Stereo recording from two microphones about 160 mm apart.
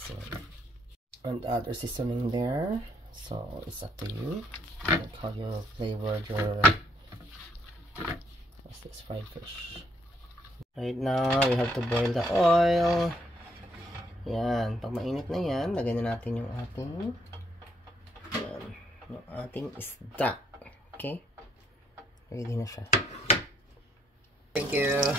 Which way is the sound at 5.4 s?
30° right (ahead or behind).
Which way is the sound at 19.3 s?
10° left (ahead or behind).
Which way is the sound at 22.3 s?
20° left (ahead or behind).